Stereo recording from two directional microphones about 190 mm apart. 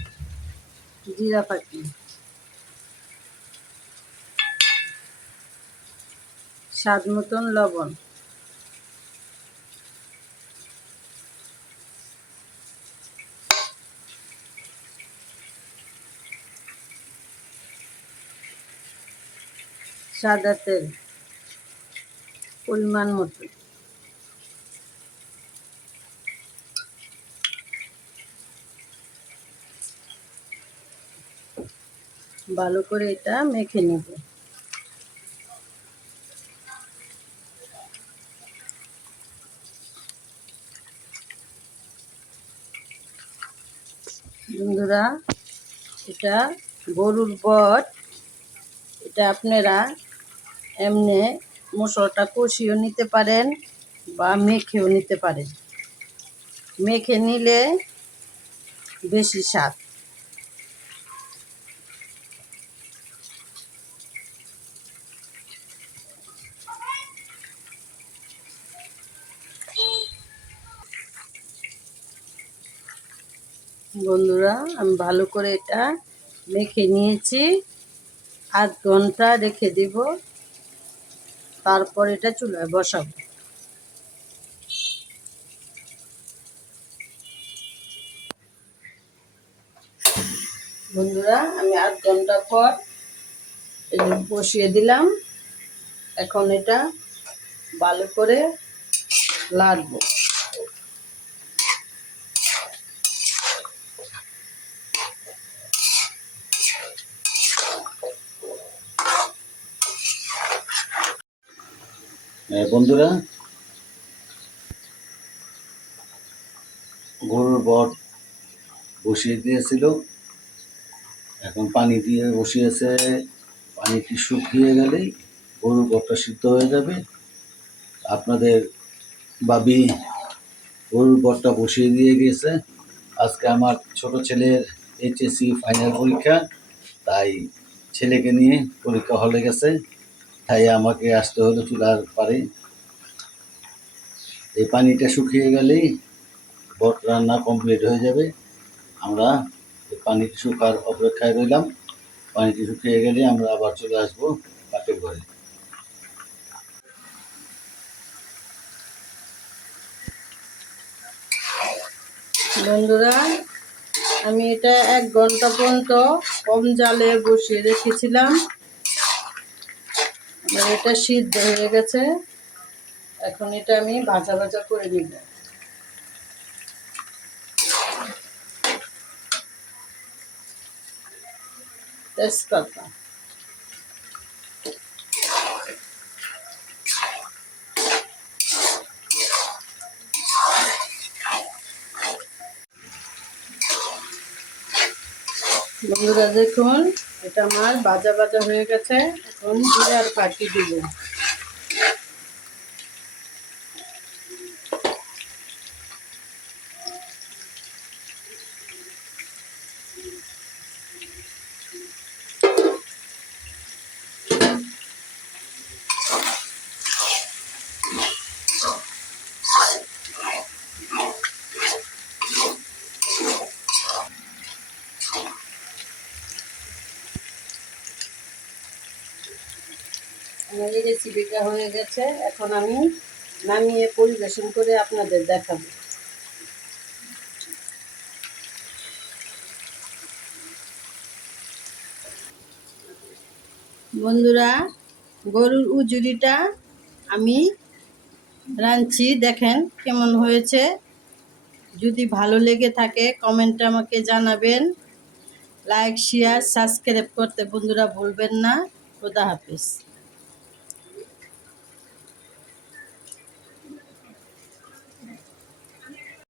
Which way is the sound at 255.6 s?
40° right (ahead or behind).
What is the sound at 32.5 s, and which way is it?
Speech, 10° right (ahead or behind).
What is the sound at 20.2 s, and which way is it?
Speech, centre (ahead or behind).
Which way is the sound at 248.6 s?
40° right (ahead or behind).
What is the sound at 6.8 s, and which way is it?
Speech, 10° right (ahead or behind).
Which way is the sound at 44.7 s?
Centre (ahead or behind).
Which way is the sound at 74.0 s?
10° right (ahead or behind).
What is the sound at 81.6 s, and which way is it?
Speech, 15° right (ahead or behind).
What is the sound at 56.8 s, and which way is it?
Speech, 10° right (ahead or behind).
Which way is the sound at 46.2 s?
15° right (ahead or behind).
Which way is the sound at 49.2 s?
20° right (ahead or behind).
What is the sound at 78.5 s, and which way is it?
Speech, 15° right (ahead or behind).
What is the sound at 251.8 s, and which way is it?
Speech, 35° right (ahead or behind).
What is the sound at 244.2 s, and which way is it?
Speech, 35° right (ahead or behind).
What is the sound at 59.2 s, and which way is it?
Speech, 35° right (ahead or behind).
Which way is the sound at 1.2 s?
5° right (ahead or behind).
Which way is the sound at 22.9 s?
5° left (ahead or behind).